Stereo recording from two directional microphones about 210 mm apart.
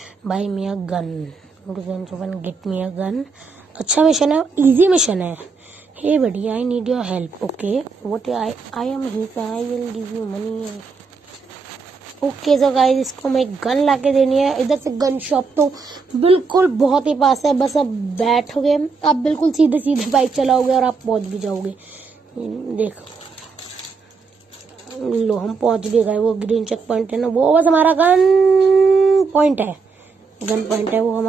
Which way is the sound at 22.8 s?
5° right (ahead or behind).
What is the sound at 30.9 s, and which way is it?
Speech, 5° right (ahead or behind).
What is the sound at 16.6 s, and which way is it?
Speech, centre (ahead or behind).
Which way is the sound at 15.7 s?
20° right (ahead or behind).